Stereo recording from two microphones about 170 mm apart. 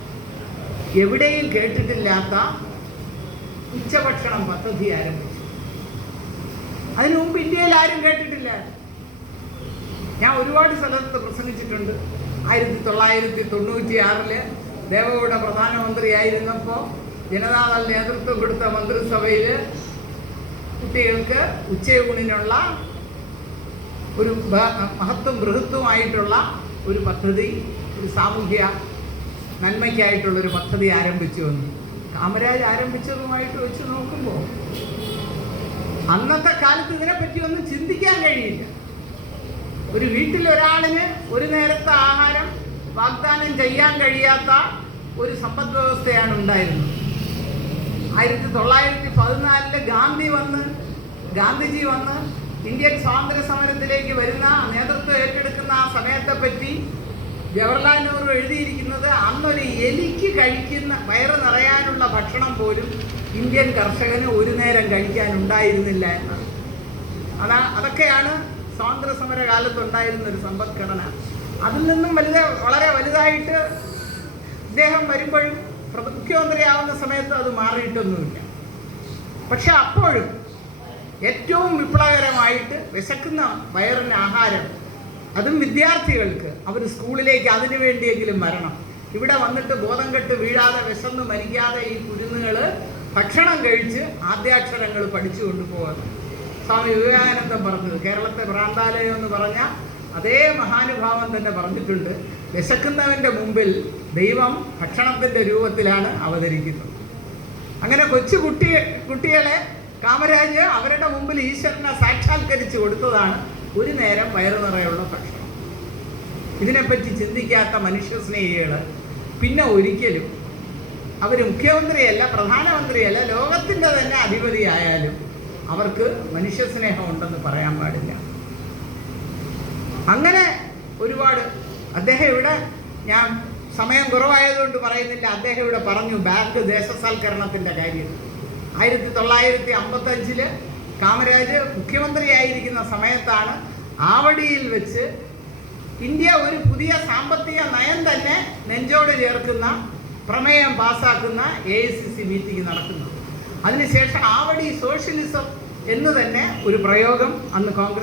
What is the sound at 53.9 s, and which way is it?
Speech, 45° right (ahead or behind).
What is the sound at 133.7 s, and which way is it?
Speech, 40° right (ahead or behind).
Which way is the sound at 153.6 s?
40° right (ahead or behind).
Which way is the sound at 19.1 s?
40° right (ahead or behind).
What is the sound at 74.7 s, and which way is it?
A man's voice, 40° right (ahead or behind).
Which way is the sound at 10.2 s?
45° right (ahead or behind).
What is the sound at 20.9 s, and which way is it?
A man's voice, 40° right (ahead or behind).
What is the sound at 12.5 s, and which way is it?
A man's voice, 50° right (ahead or behind).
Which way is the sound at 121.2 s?
40° right (ahead or behind).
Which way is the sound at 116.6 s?
40° right (ahead or behind).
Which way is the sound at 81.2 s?
40° right (ahead or behind).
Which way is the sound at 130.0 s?
40° right (ahead or behind).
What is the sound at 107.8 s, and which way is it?
A man's voice, 40° right (ahead or behind).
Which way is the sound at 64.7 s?
45° right (ahead or behind).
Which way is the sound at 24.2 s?
40° right (ahead or behind).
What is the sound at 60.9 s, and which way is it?
Speech, 40° right (ahead or behind).